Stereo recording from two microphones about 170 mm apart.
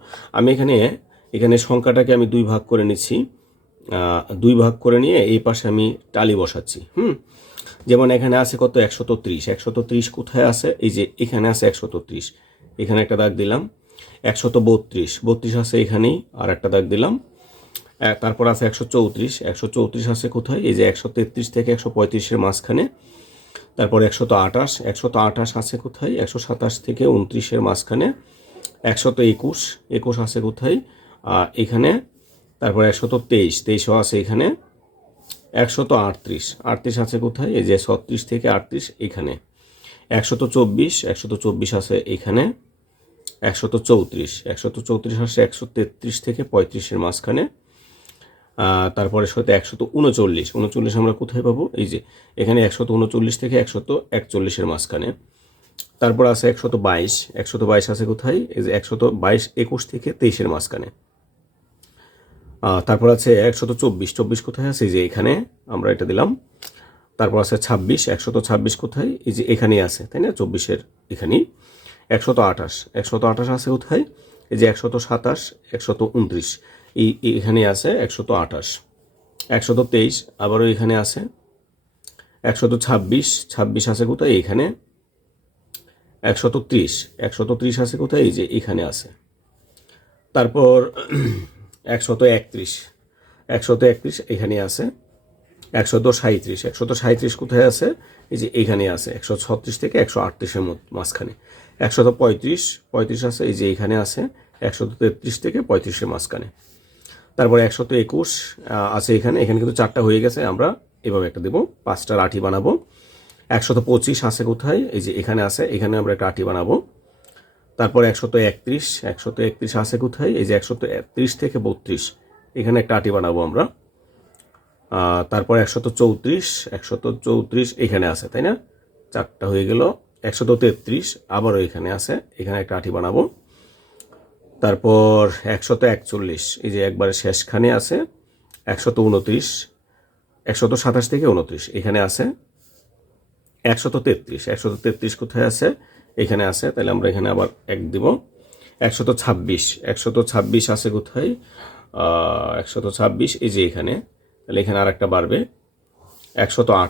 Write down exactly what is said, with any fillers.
আমি এখানে এখানে সংখ্যাটাকে আমি দুই ভাগ করে নিচ্ছি, দুই ভাগ করে নিয়ে এই পাশে আমি টালি বসাচ্ছি। হুম যেমন এখানে আছে কত একশত ত্রিশ, একশত ত্রিশ কোথায় আছে, এই যে এখানে আছে একশত ত্রিশ, এখানে একটা দাগ দিলাম। একশত বত্রিশ, বত্রিশ আছে এখানেই, আর একটা দাগ দিলাম। তারপর আছে একশো চৌত্রিশ, একশো চৌত্রিশ আছে কোথায়, এই যে একশো তেত্রিশ থেকে একশো পঁয়ত্রিশের মাঝখানে। তারপর একশত আঠাশ, একশত আঠাশ আছে কোথায়, একশো সাতাশ থেকে উনত্রিশের মাঝখানে। একশত একুশ, একুশ আছে কোথায়, এখানে। তারপর একশত তেইশ, তেইশও আছে এখানে। একশত আটত্রিশ, আটত্রিশ আছে কোথায়, এই যে ছত্রিশ থেকে আটত্রিশ এখানে। একশত চব্বিশ, একশত চব্বিশ আছে এখানে। একশত চৌত্রিশ, একশত চৌত্রিশ আছে একশো তেত্রিশ থেকে পঁয়ত্রিশের মাঝখানে। তারপরে সাথে একশত উনচল্লিশ, উনচল্লিশ আমরা কোথায় পাবো, এই যে এখানে একশত উনচল্লিশ থেকে একশত একচল্লিশের মাঝখানে। তারপর আছে একশত বাইশ, একশত বাইশ আছে কোথায়, এই যে একশত বাইশ একুশ থেকে তেইশের মাঝখানে। তারপর আছে একশত চব্বিশ, চব্বিশ কোথায় আছে, এই যে এখানে আমরা এটা দিলাম। তারপর আছে ছাব্বিশ, একশত ছাব্বিশ কোথায়, এই যে এখানেই আছে, তাই না, চব্বিশের এখানেই। একশত আঠাশ, একশত আঠাশ আছে কোথায়, এই যে একশত সাতাশ একশত উনত্রিশ এই এখানে আছে একশত আঠাশ। একশত তেইশ আবারও এখানে আছে। একশত ছাব্বিশ, ছাব্বিশ আছে কোথায়, এখানে। একশত ত্রিশ, একশত ত্রিশ আছে কোথায়, এই যে এখানে আছে। তারপর একশত একত্রিশ, একশত একত্রিশ এখানে আছে। একশত সাঁইত্রিশ, একশত সাঁইত্রিশ কোথায় আছে, এই যে এখানে আছে, একশো ছত্রিশ থেকে একশো আটত্রিশের মাঝখানে। একশত পঁয়ত্রিশ, পঁয়ত্রিশ আছে, এই যে এখানে আছে, একশত তেত্রিশ থেকে পঁয়ত্রিশের মাঝখানে। তারপরে একশত একুশ আছে এখানে, এখানে কিন্তু চারটা হয়ে গেছে, আমরা এভাবে একটা দেবো, পাঁচটা আঠি বানাবো। একশত পঁচিশ আছে কোথায়, এই যে এখানে আছে, এখানে আমরা একটা আঠি বানাবো। তারপর একশত একত্রিশ, একশত একত্রিশ আছে কোথায়, এই যে একশত ত্রিশ থেকে বত্রিশ এখানে একটা আঠি বানাবো আমরা। তারপর একশত চৌত্রিশ, একশত চৌত্রিশ এখানে আছে, তাই না, চারটা হয়ে গেল। একশত তেত্রিশ আবারও এখানে আছে, এখানে একটা আঠি বানাবো। তারপর একশত একচল্লিশ, এই যে একবারে শেষখানে আছে। একশত উনত্রিশ, একশত সাতাশ থেকে উনত্রিশ এখানে আছে। একশত তেত্রিশ, একশত তেত্রিশ কোথায় আছে, এখানে আছে, তাহলে আমরা এখানে আবার এক দিব। একশত ছাব্বিশ, একশত ছাব্বিশ আছে কোথায়, একশত ছাব্বিশ এই যে এখানে, তাহলে এখানে আর একটা বাড়বে। একশত আট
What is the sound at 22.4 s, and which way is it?
Speech, 35° left (ahead or behind).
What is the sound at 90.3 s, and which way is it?
Speech, 25° left (ahead or behind).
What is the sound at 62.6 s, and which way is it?
Speech, 20° left (ahead or behind).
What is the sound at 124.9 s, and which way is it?
Speech, 20° left (ahead or behind).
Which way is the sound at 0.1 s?
25° left (ahead or behind).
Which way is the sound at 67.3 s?
20° left (ahead or behind).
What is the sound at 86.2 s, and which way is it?
Speech, 25° left (ahead or behind).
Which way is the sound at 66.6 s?
10° left (ahead or behind).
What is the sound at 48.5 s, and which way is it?
Speech, 30° left (ahead or behind).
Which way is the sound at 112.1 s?
20° left (ahead or behind).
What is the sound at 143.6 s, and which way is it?
Speech, 20° left (ahead or behind).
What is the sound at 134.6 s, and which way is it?
Speech, 20° left (ahead or behind).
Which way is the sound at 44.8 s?
30° left (ahead or behind).